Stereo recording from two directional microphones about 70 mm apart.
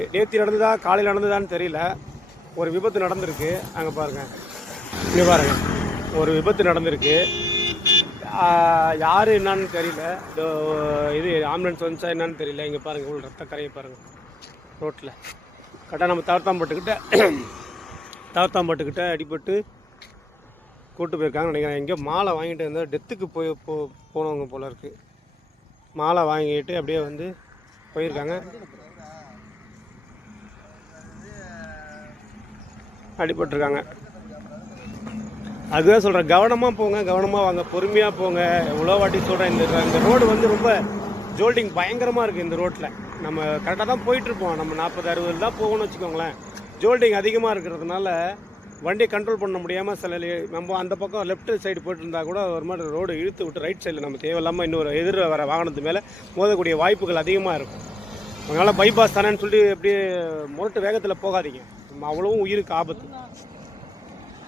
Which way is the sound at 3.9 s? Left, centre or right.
Right.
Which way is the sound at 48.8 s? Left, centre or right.
Centre.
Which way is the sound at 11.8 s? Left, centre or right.
Right.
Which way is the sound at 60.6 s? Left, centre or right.
Right.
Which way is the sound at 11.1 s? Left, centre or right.
Centre.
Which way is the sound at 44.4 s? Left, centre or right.
Right.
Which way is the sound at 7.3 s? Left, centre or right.
Right.